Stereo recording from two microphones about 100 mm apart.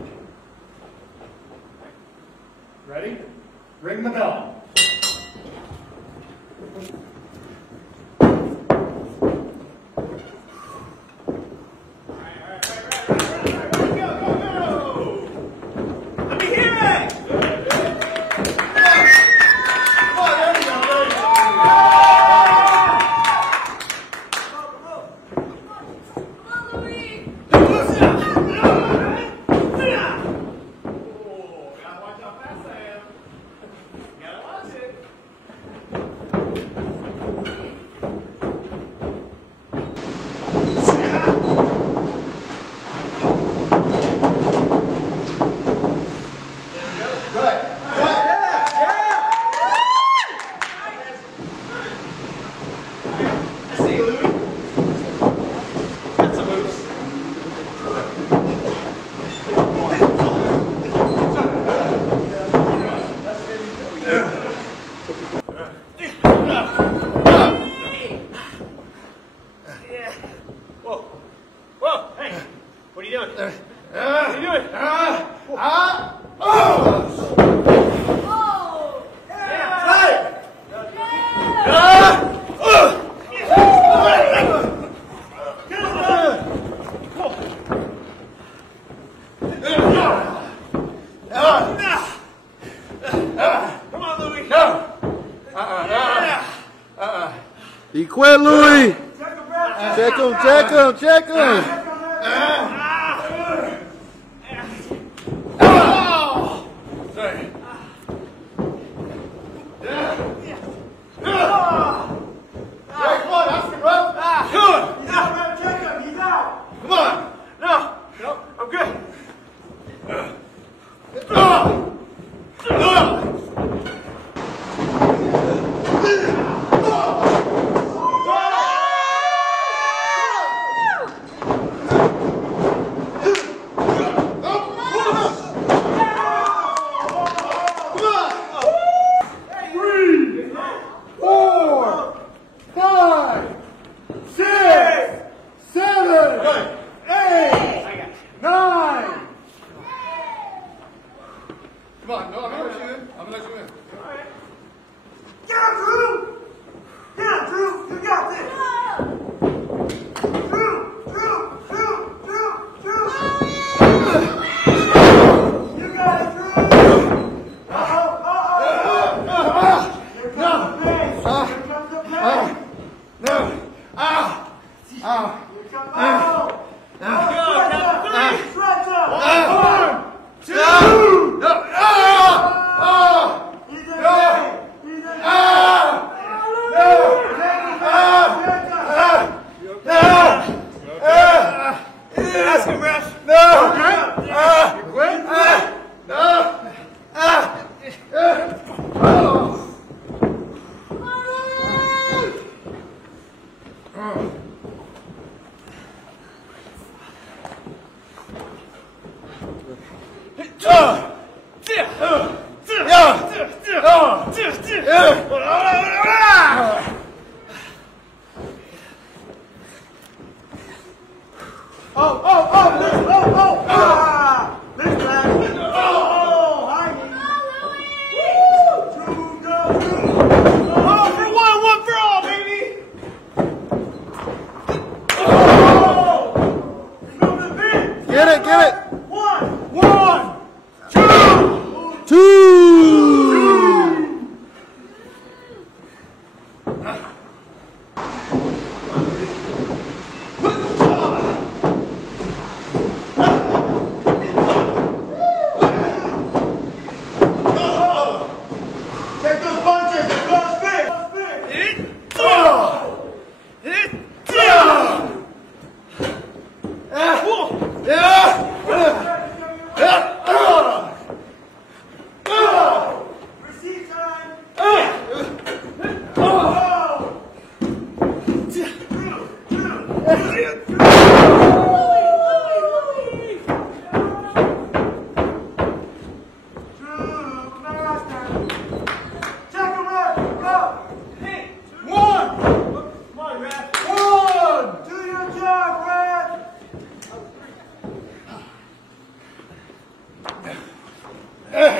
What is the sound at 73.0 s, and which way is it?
A man's voice, 5° right (ahead or behind).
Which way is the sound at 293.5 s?
Centre (ahead or behind).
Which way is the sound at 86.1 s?
Centre (ahead or behind).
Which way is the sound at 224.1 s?
45° left (ahead or behind).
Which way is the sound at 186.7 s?
Centre (ahead or behind).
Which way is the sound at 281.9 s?
75° left (ahead or behind).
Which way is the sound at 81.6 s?
20° left (ahead or behind).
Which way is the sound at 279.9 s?
5° right (ahead or behind).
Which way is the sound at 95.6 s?
Centre (ahead or behind).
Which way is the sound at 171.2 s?
Centre (ahead or behind).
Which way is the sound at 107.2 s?
Centre (ahead or behind).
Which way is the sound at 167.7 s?
Centre (ahead or behind).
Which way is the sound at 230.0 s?
20° right (ahead or behind).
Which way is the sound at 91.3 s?
Centre (ahead or behind).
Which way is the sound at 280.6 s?
20° left (ahead or behind).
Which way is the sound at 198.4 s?
20° left (ahead or behind).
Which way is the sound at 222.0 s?
50° left (ahead or behind).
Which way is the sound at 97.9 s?
10° left (ahead or behind).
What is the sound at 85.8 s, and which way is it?
Battle cry, 20° right (ahead or behind).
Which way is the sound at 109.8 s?
Centre (ahead or behind).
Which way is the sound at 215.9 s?
10° right (ahead or behind).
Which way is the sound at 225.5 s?
Centre (ahead or behind).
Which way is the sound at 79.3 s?
25° left (ahead or behind).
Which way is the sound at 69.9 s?
15° right (ahead or behind).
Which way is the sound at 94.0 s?
10° left (ahead or behind).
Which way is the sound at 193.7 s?
10° left (ahead or behind).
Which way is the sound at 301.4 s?
10° right (ahead or behind).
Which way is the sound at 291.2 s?
Centre (ahead or behind).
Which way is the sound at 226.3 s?
50° left (ahead or behind).